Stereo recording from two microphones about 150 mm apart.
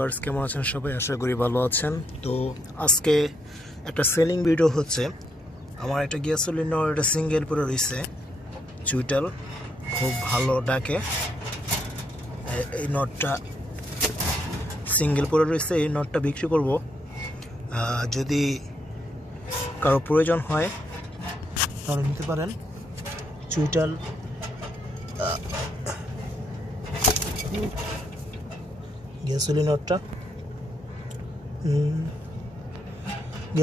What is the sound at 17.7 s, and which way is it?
Mantra, 5° left (ahead or behind).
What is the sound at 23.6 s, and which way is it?
Speech, 15° right (ahead or behind).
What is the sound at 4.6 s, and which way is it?
A woman's voice, 5° left (ahead or behind).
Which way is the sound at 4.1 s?
20° left (ahead or behind).